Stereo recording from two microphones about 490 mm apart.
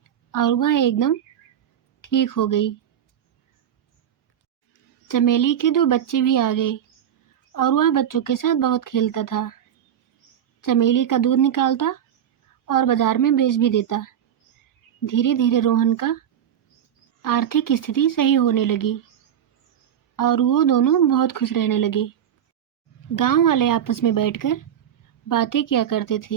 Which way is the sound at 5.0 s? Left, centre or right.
Left.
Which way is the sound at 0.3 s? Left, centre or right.
Left.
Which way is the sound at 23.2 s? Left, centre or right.
Left.